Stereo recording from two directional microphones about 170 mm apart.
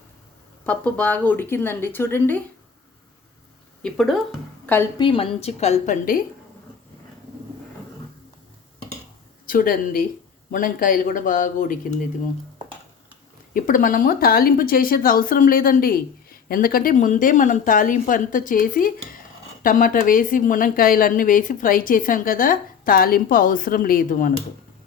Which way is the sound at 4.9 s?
30° left (ahead or behind).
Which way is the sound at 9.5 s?
55° left (ahead or behind).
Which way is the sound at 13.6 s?
55° left (ahead or behind).